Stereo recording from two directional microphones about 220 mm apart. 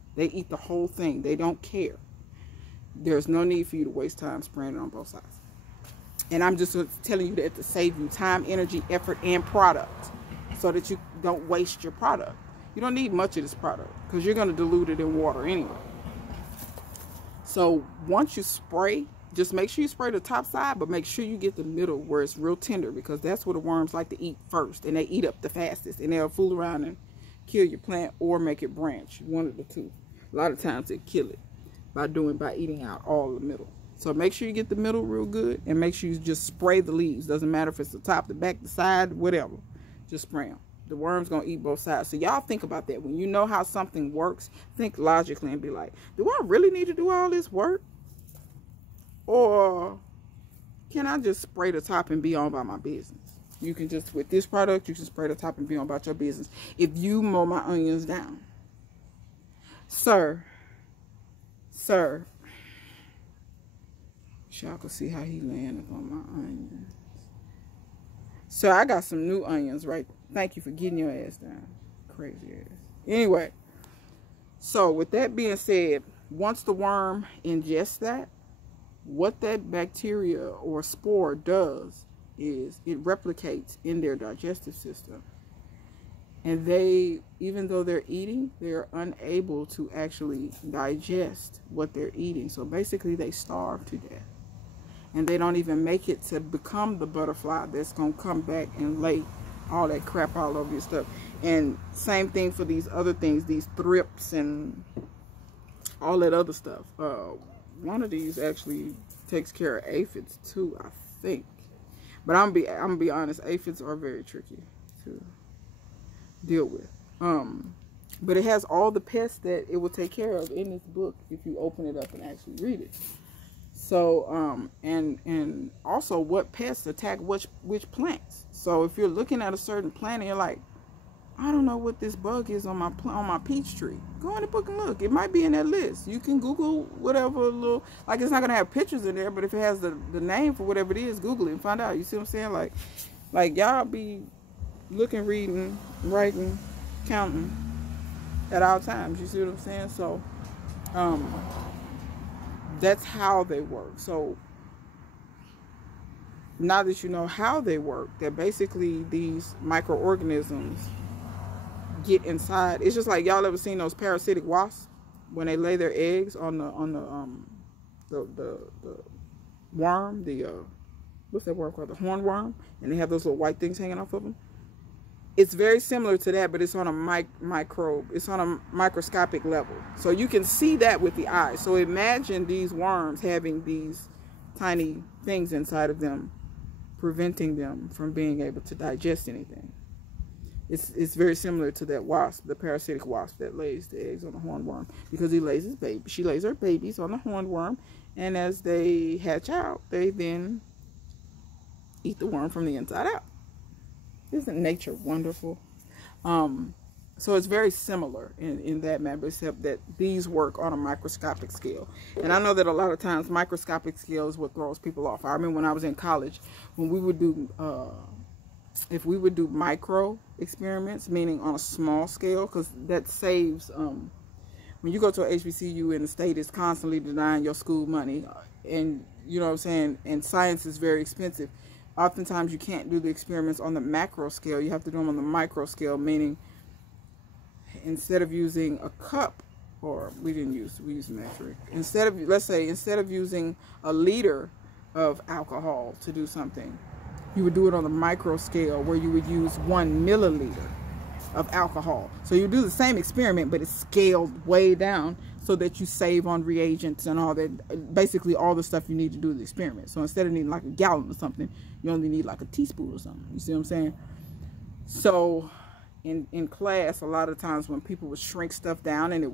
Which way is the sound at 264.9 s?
5° right (ahead or behind).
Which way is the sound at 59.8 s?
5° left (ahead or behind).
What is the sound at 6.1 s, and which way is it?
Speech, 5° right (ahead or behind).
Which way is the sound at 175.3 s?
5° right (ahead or behind).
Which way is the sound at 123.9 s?
10° left (ahead or behind).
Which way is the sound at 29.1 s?
10° left (ahead or behind).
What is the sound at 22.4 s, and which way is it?
Speech, 5° right (ahead or behind).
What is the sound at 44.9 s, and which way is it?
Speech, 5° right (ahead or behind).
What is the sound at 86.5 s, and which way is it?
Speech, 10° right (ahead or behind).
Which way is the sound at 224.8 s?
10° right (ahead or behind).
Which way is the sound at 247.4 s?
10° right (ahead or behind).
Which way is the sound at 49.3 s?
10° right (ahead or behind).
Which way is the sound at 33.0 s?
5° right (ahead or behind).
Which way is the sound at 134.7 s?
10° right (ahead or behind).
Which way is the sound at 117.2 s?
5° right (ahead or behind).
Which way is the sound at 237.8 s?
10° right (ahead or behind).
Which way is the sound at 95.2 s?
5° right (ahead or behind).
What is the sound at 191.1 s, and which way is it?
Speech, centre (ahead or behind).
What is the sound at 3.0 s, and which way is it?
Speech, 5° right (ahead or behind).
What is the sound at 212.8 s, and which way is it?
Speech, centre (ahead or behind).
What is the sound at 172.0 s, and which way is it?
Speech, 5° right (ahead or behind).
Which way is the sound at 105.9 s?
10° right (ahead or behind).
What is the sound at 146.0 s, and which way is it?
Speech, 15° left (ahead or behind).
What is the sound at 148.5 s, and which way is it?
Speech, 5° right (ahead or behind).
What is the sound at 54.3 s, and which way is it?
Speech, 5° right (ahead or behind).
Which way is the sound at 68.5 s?
Centre (ahead or behind).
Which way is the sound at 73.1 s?
5° right (ahead or behind).